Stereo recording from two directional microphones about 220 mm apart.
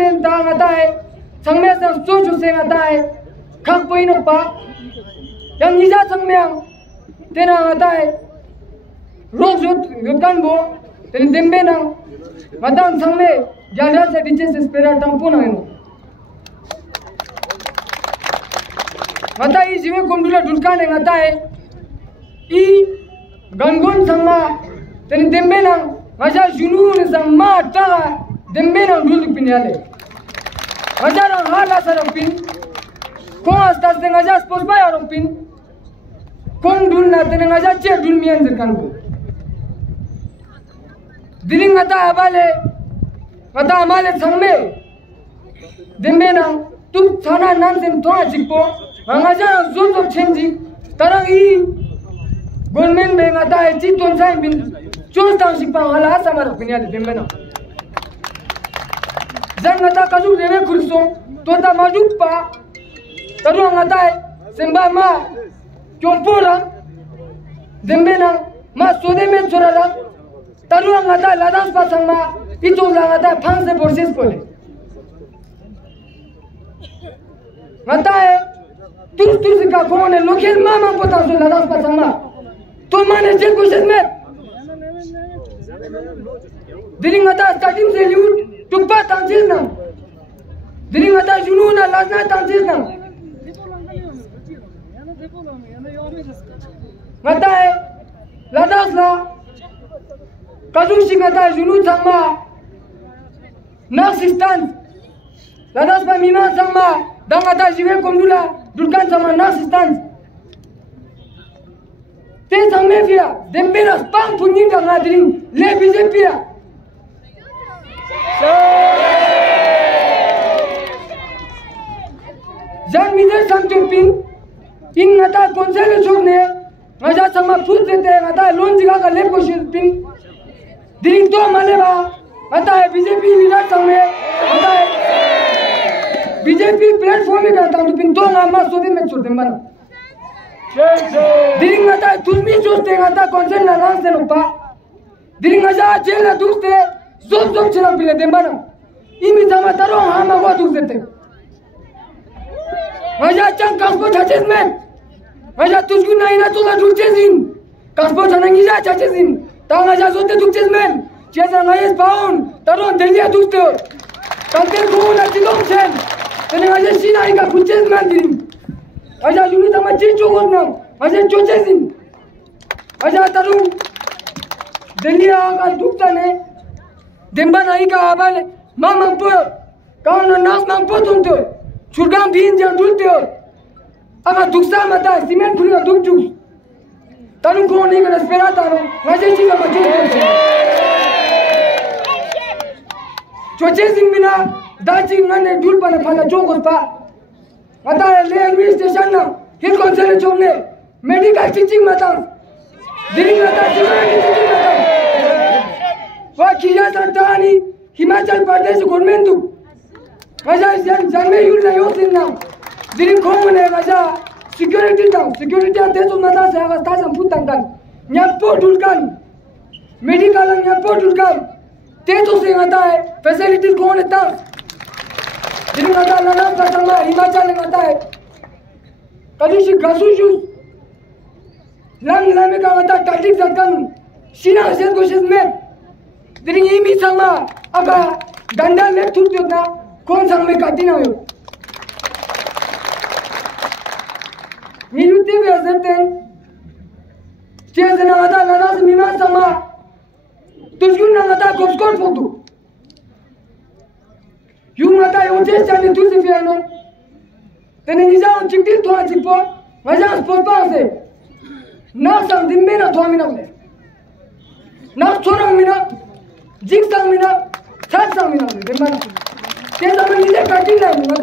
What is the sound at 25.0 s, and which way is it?
A man's voice, centre (ahead or behind).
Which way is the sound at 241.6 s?
45° left (ahead or behind).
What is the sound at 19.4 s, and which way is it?
A man's voice, centre (ahead or behind).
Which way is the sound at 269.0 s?
25° left (ahead or behind).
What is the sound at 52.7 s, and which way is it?
A woman's voice, 5° left (ahead or behind).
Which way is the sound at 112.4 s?
5° left (ahead or behind).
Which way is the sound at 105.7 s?
5° left (ahead or behind).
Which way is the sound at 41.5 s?
Centre (ahead or behind).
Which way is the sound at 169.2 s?
5° left (ahead or behind).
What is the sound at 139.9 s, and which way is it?
Children playing, 50° left (ahead or behind).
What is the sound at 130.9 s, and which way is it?
A man's voice, 5° left (ahead or behind).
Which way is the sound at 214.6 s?
5° left (ahead or behind).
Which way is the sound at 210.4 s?
Centre (ahead or behind).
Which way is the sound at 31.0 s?
Centre (ahead or behind).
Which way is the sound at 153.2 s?
Centre (ahead or behind).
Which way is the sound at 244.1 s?
50° left (ahead or behind).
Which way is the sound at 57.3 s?
25° left (ahead or behind).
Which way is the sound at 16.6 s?
20° left (ahead or behind).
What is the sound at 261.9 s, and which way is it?
A man's voice, 5° left (ahead or behind).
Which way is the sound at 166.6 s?
Centre (ahead or behind).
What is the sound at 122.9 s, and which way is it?
A man's voice, centre (ahead or behind).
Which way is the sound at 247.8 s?
5° left (ahead or behind).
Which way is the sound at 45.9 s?
5° left (ahead or behind).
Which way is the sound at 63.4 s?
5° left (ahead or behind).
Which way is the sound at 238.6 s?
5° left (ahead or behind).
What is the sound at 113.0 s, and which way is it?
A man's voice, centre (ahead or behind).